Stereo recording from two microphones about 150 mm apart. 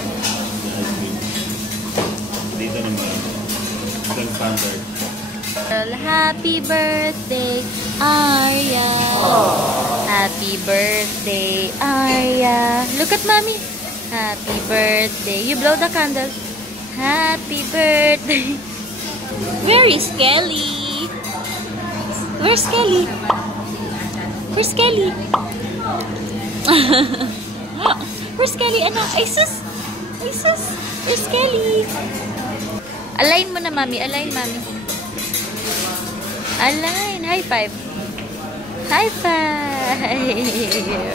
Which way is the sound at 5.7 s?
20° right (ahead or behind).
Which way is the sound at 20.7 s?
35° right (ahead or behind).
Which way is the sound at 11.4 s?
15° right (ahead or behind).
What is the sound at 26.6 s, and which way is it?
A woman's voice, 40° right (ahead or behind).